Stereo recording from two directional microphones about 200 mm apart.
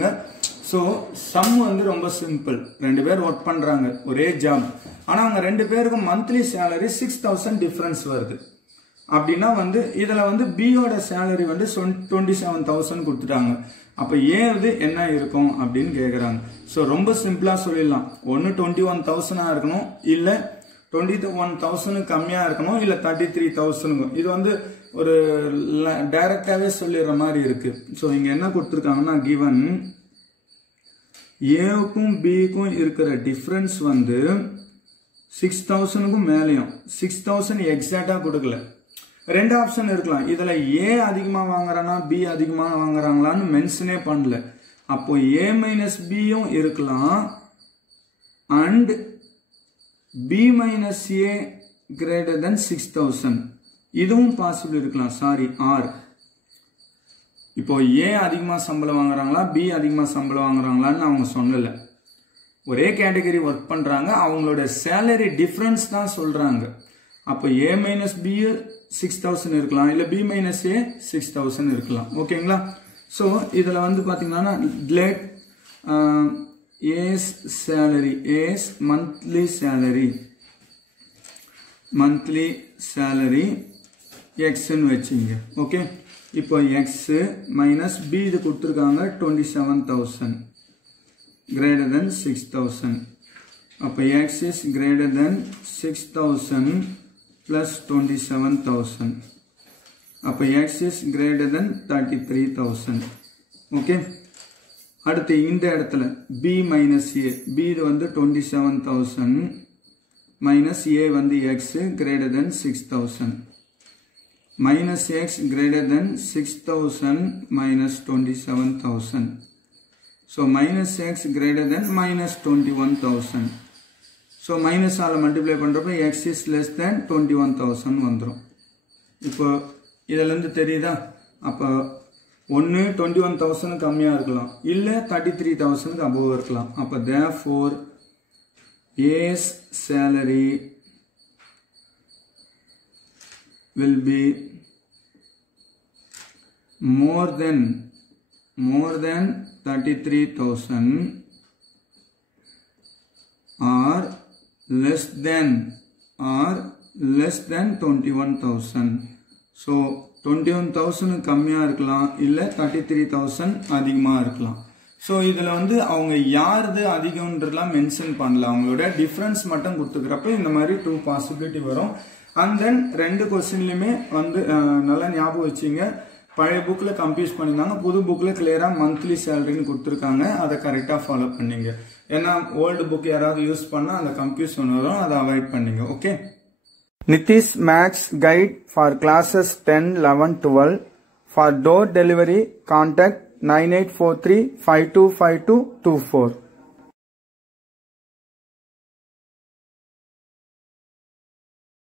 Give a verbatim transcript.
So some வந்து ரொம்ப simple. ரெண்டு பேர் ஒர்க் பண்றாங்க ஒரே ஜாப், ஆனா அவங்க ரெண்டு பேருக்கும் monthly salary six thousand difference வருது. அப்படின்னா வந்து இதுல வந்து பியோட சேலரி வந்து டுவெண்ட்டி செவன் தௌசண்ட் கொடுத்துட்டாங்க. அப்ப ஏது என்ன இருக்கும் அப்படின்னு கேக்குறாங்க. ஸோ ரொம்ப சிம்பிளா சொல்லிடலாம். ஒன்னு டுவெண்ட்டி ஒன் தௌசண்டா இருக்கணும், இல்ல டுவெண்ட்டி ஒன் தௌசண்ட் கம்மியா இருக்கணும், இல்ல தேர்ட்டி த்ரீ தௌசண்ட். இது வந்து ஒரு டைரக்டாவே சொல்லிடுற மாதிரி இருக்கு. ஸோ இங்க என்ன கொடுத்துருக்காங்கன்னா, கிவன் ஏவுக்கும் பிக்கும் இருக்கிற டிஃபரன்ஸ் வந்து சிக்ஸ் தௌசண்ட்க்கும் மேலையும் சிக்ஸ் தௌசண்ட் எக்ஸாக்டா கொடுக்கல. ரெண்டு ஆப்ஷன் இருக்கலாம். இதுல ஏ அதிகமா வாங்குறானா பி அதிகமா வாங்குறாங்களான்னு மென்ஷனே பண்ணல. அப்போ ஏ மைனஸ் பியும் இருக்கலாம் and B minus A greater than six thousand இதுவும் பாசிபிள் இருக்கலாம். சாரி, ஆர் இப்போ ஏ அதிகமா சம்பளம் வாங்குறாங்களா பி அதிகமா சம்பளம் வாங்குறாங்களான்னு அவங்க சொல்லல. ஒரே கேட்டகரி ஒர்க் பண்றாங்க, அவங்களோட சேலரி டிஃபரன்ஸ் தான் சொல்றாங்க. அப்போ ஏ மைனஸ் பி சிக்ஸ் தௌசண்ட் இருக்கலாம், இல்ல பி மைனஸ் ஏ சிக்ஸ் தௌசண்ட் இருக்கலாம். ஓகேங்களா? ஸோ இதுல வந்து பாத்தீங்கன்னா let ace salary ace monthly salary monthly salary எக்ஸ்ன்னு வச்சுங்க. ஓகே, இப்போ எக்ஸ் மைனஸ் பி இது கொடுத்துருக்காங்க twenty seven thousand greater than six thousand. அப்போ x is greater than six thousand plus twenty-seven thousand. அப்போ x is greater than thirty-three thousand. Okay, அடுத்து இந்த இடத்துல b minus a, b இது வந்து twenty-seven thousand minus a வந்து x greater than six thousand. minus x greater than six thousand minus twenty-seven thousand. So minus x greater than minus twenty-one thousand. So minus ஆல multiply பண்றப்ப x is less than twenty-one thousand வந்துரும். இப்போ இதெல்லாம் இருந்து தெரியுதா? அப்ப ஒன்னு twenty-one thousand கம்மியா இருக்கலாம், இல்ல thirty-three thousand above இருக்கலாம். அப்ப therefore A's salary will be more than more than thirty-three thousand or less than or less than twenty-one thousand. So twenty-one thousand கம்மியா இருக்கலாம், இல்ல thirty-three thousand அதிகமா இருக்கலாம். So இதுல வந்து அவங்க யாரது அதிகம்ன்றலாம் மென்ஷன் பண்ணல, அவங்களோட டிஃபரன்ஸ் மட்டும் கொடுத்துக்கிறப்ப இந்த மாதிரி டூ பாசிபிலிட்டி வரும். அண்ட் தென் ரெண்டு கொஸ்டின்லயுமே வந்து நல்லா ஞாபகம் வச்சுங்க. பழைய புக்ல கம்ப்யூஸ் பண்ணிருந்தாங்க, புது புக்ல கிளியரா மந்த்லி சேலரின்னு கொடுத்துருக்காங்க. அதை கரெக்டா ஃபாலோ பண்ணீங்க. ஏன்னா ஓல்டு புக் யாராவது யூஸ் பண்ணா அந்த கம்ப்யூஷன் வரும், அதை அவாய்ட் பண்ணீங்க. Okay, Nitish maths guide for classes ten, eleven, twelve. For door delivery contact nine eight four three five two five two two four.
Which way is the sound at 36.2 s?
55° left (ahead or behind).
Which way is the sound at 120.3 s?
55° left (ahead or behind).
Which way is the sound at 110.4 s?
55° left (ahead or behind).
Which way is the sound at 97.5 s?
60° left (ahead or behind).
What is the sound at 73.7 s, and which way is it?
A man's voice, 55° left (ahead or behind).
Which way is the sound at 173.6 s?
40° left (ahead or behind).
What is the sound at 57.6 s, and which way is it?
A man's voice, 45° left (ahead or behind).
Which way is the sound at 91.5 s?
55° left (ahead or behind).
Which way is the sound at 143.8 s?
55° left (ahead or behind).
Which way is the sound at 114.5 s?
55° left (ahead or behind).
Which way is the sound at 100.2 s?
50° left (ahead or behind).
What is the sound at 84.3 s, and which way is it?
A man's voice, 50° left (ahead or behind).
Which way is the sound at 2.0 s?
45° left (ahead or behind).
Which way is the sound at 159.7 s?
55° left (ahead or behind).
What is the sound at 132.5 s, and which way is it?
A man's voice, 50° left (ahead or behind).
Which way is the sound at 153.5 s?
55° left (ahead or behind).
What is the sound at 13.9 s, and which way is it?
A man's voice, 45° left (ahead or behind).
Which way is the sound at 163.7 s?
45° left (ahead or behind).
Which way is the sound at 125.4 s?
50° left (ahead or behind).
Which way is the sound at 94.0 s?
55° left (ahead or behind).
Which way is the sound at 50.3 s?
50° left (ahead or behind).